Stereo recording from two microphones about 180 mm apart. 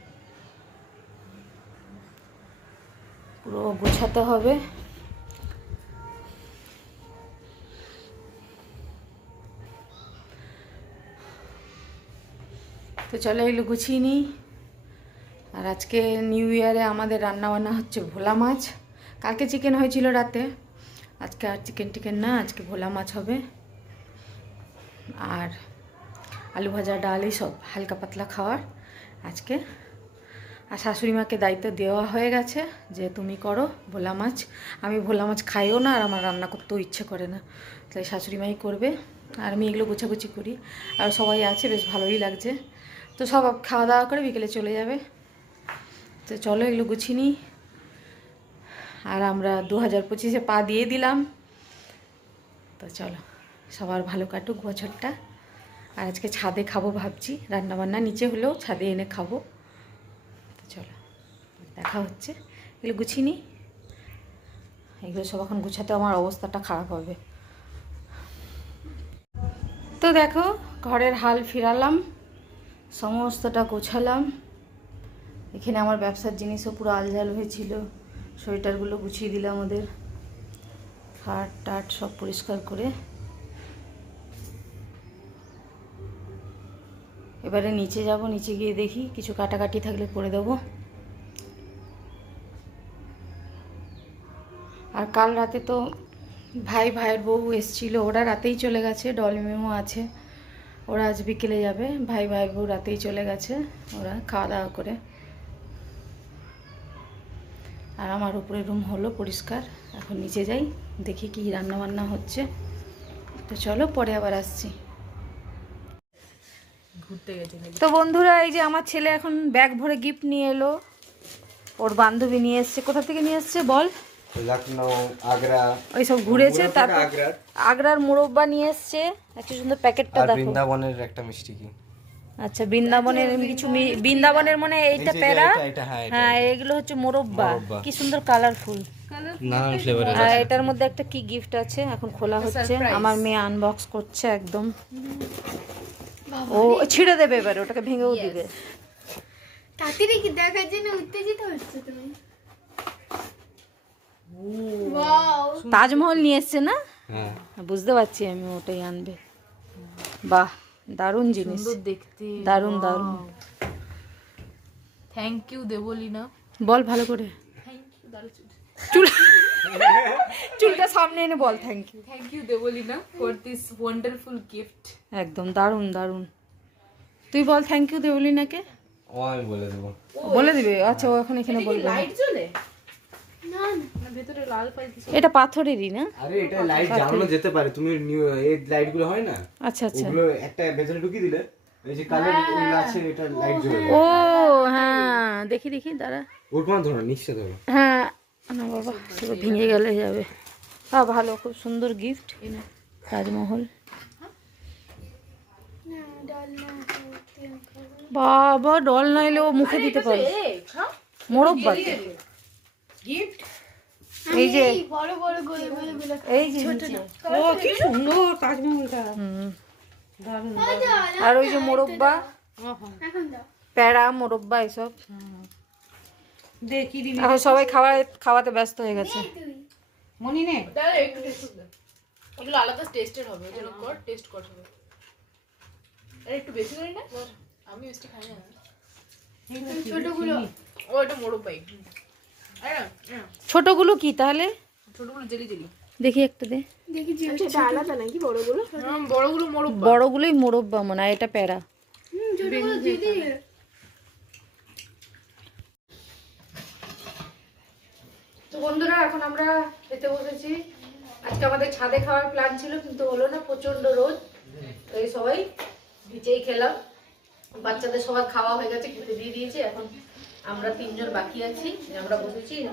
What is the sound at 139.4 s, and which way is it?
Speech, 45° left (ahead or behind).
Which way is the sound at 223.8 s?
10° right (ahead or behind).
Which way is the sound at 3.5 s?
10° right (ahead or behind).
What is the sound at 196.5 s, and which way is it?
Speech, 55° left (ahead or behind).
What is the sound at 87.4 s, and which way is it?
A woman's voice, 10° right (ahead or behind).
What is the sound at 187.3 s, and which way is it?
Speech, 40° left (ahead or behind).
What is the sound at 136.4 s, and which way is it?
A woman's voice, 10° right (ahead or behind).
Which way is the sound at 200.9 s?
15° right (ahead or behind).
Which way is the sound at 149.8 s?
65° left (ahead or behind).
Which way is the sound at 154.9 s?
35° left (ahead or behind).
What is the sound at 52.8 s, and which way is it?
A woman's voice, centre (ahead or behind).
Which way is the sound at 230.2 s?
60° left (ahead or behind).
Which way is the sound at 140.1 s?
10° right (ahead or behind).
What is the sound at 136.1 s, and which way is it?
Speech, 10° right (ahead or behind).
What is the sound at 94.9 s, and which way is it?
A woman's voice, 5° right (ahead or behind).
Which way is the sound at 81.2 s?
10° right (ahead or behind).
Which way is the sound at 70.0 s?
5° right (ahead or behind).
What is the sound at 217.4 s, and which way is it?
Speech, 55° left (ahead or behind).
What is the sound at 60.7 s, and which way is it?
A woman's voice, centre (ahead or behind).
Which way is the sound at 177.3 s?
10° right (ahead or behind).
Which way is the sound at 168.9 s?
15° right (ahead or behind).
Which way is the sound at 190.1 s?
45° left (ahead or behind).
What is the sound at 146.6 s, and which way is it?
A woman's voice, 5° right (ahead or behind).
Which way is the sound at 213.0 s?
45° left (ahead or behind).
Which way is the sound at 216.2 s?
25° right (ahead or behind).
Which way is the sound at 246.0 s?
5° right (ahead or behind).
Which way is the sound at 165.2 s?
Centre (ahead or behind).